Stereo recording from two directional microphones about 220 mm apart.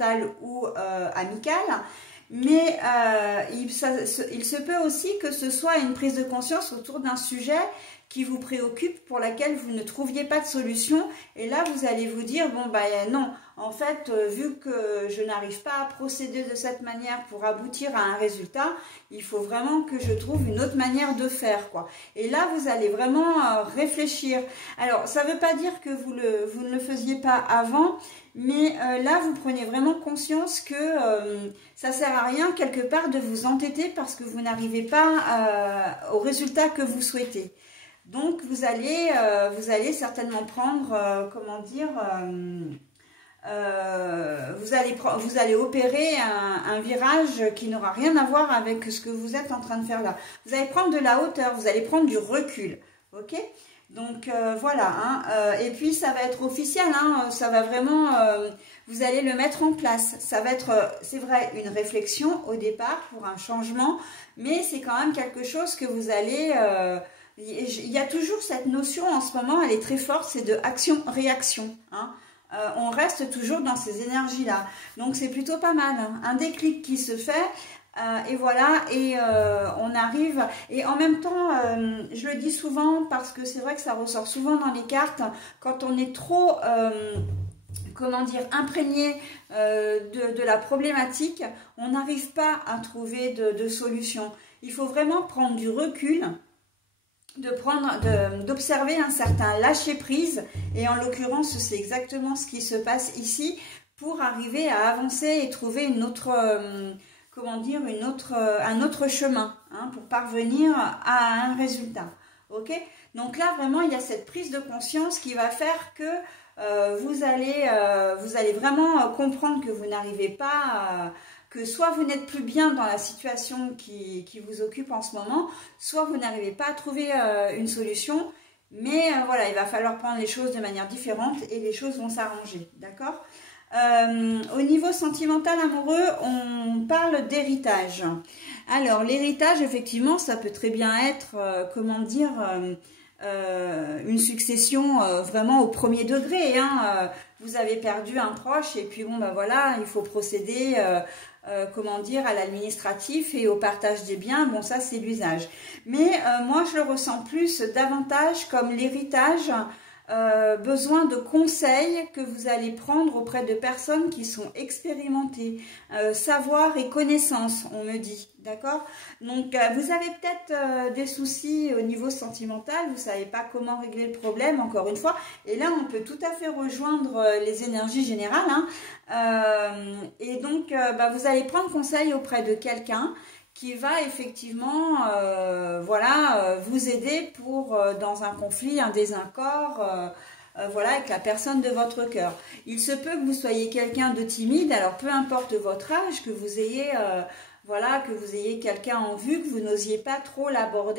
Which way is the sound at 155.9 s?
40° left (ahead or behind).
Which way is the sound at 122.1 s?
45° left (ahead or behind).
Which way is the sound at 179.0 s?
40° left (ahead or behind).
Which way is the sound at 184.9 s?
45° left (ahead or behind).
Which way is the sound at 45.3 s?
45° left (ahead or behind).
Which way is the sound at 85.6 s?
45° left (ahead or behind).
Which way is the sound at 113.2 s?
45° left (ahead or behind).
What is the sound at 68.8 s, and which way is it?
Speech, 40° left (ahead or behind).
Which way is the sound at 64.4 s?
45° left (ahead or behind).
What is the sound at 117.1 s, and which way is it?
A woman's voice, 45° left (ahead or behind).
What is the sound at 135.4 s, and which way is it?
A woman's voice, 40° left (ahead or behind).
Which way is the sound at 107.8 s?
40° left (ahead or behind).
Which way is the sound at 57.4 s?
45° left (ahead or behind).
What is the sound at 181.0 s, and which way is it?
A woman's voice, 45° left (ahead or behind).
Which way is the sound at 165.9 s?
40° left (ahead or behind).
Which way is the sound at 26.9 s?
40° left (ahead or behind).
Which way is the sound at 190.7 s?
45° left (ahead or behind).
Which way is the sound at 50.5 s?
45° left (ahead or behind).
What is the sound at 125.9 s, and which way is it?
A woman's voice, 45° left (ahead or behind).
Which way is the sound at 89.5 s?
45° left (ahead or behind).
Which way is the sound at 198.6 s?
40° left (ahead or behind).